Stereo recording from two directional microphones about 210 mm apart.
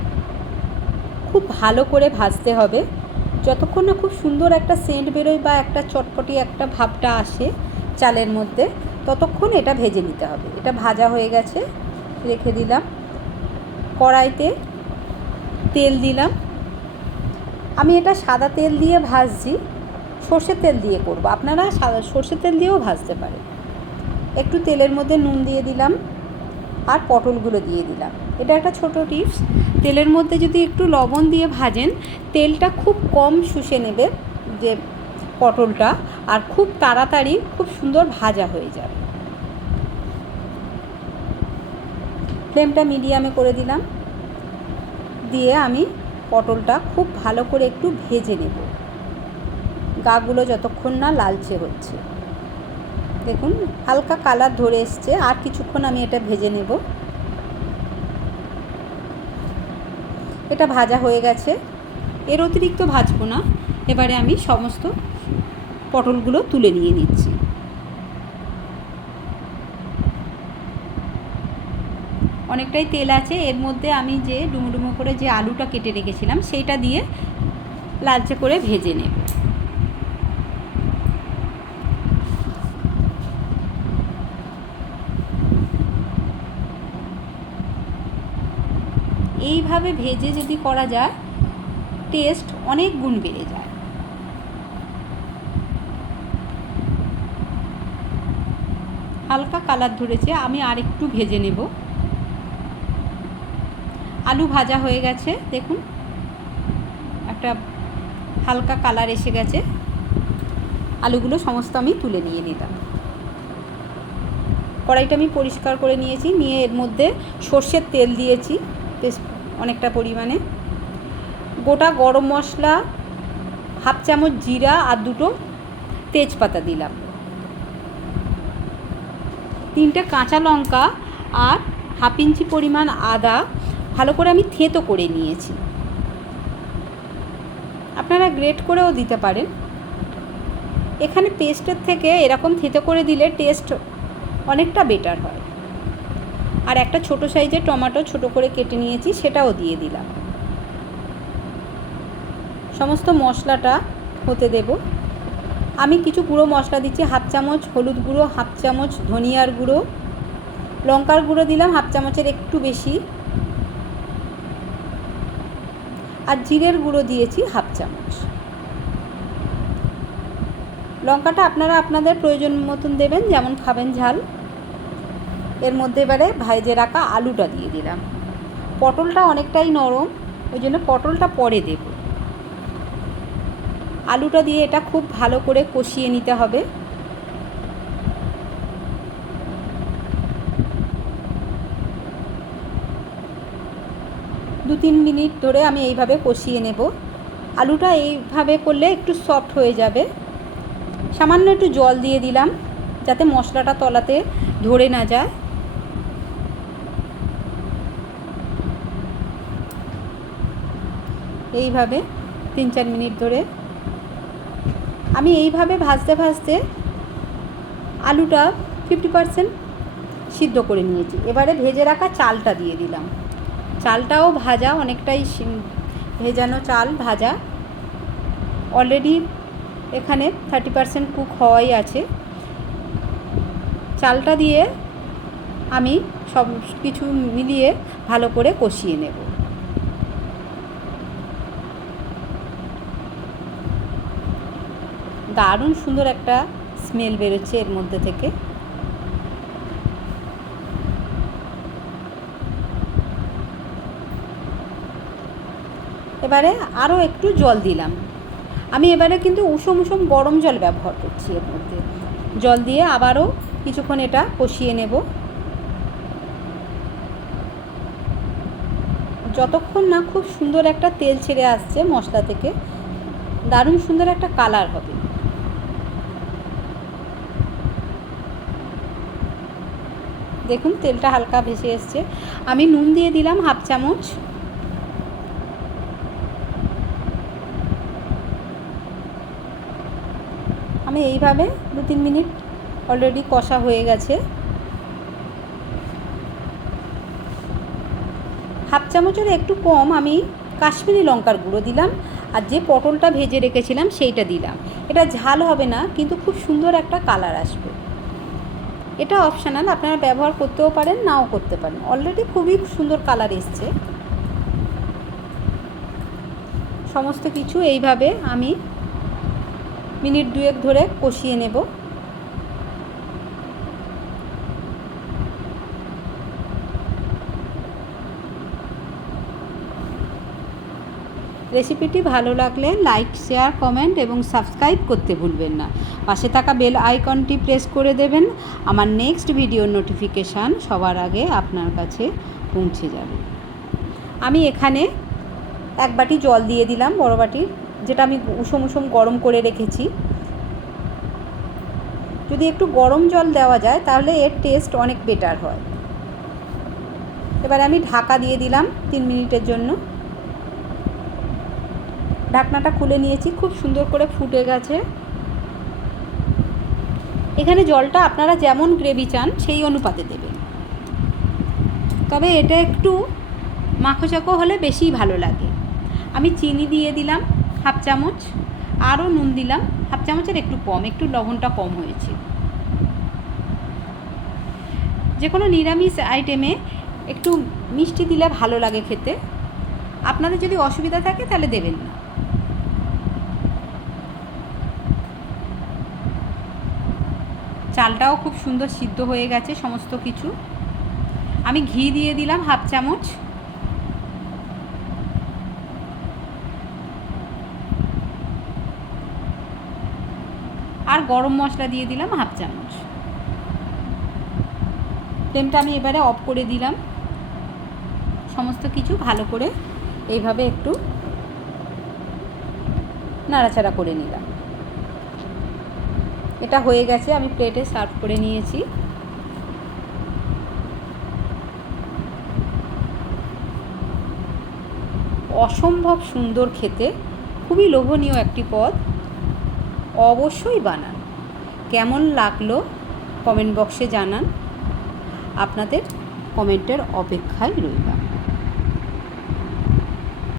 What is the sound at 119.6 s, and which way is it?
A woman's voice, 10° right (ahead or behind).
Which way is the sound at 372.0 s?
15° right (ahead or behind).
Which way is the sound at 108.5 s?
15° right (ahead or behind).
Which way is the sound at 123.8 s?
5° right (ahead or behind).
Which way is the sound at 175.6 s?
15° right (ahead or behind).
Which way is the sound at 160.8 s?
10° right (ahead or behind).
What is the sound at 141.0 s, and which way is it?
A woman's voice, 10° right (ahead or behind).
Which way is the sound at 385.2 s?
5° right (ahead or behind).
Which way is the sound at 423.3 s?
10° right (ahead or behind).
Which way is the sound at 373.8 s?
Centre (ahead or behind).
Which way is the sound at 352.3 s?
10° right (ahead or behind).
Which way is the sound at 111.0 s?
15° right (ahead or behind).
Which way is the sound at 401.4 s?
5° right (ahead or behind).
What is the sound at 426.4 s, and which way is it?
Vehicle, 10° right (ahead or behind).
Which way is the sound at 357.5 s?
15° right (ahead or behind).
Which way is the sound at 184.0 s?
10° right (ahead or behind).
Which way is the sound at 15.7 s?
10° right (ahead or behind).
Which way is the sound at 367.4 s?
5° right (ahead or behind).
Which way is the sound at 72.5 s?
10° right (ahead or behind).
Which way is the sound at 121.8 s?
10° right (ahead or behind).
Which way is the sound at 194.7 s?
10° right (ahead or behind).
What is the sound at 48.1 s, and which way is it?
A woman's voice, 15° right (ahead or behind).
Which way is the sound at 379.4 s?
5° right (ahead or behind).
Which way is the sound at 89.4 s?
10° right (ahead or behind).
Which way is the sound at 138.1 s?
10° right (ahead or behind).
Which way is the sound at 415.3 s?
15° right (ahead or behind).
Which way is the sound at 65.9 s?
20° right (ahead or behind).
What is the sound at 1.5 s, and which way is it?
A woman's voice, 10° right (ahead or behind).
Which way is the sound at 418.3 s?
10° right (ahead or behind).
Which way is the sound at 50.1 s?
15° right (ahead or behind).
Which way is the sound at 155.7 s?
10° right (ahead or behind).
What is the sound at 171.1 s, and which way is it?
A woman's voice, 15° right (ahead or behind).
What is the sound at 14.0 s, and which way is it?
A woman's voice, 10° right (ahead or behind).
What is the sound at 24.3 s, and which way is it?
A woman's voice, 15° right (ahead or behind).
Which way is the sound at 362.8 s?
10° right (ahead or behind).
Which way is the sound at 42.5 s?
10° right (ahead or behind).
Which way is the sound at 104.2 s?
15° right (ahead or behind).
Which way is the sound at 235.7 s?
10° right (ahead or behind).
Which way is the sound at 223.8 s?
5° right (ahead or behind).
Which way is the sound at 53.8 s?
15° right (ahead or behind).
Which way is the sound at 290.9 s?
10° right (ahead or behind).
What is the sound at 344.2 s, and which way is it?
A woman's voice, 5° right (ahead or behind).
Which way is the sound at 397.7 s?
10° right (ahead or behind).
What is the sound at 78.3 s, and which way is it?
A woman's voice, 10° right (ahead or behind).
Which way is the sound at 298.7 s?
10° right (ahead or behind).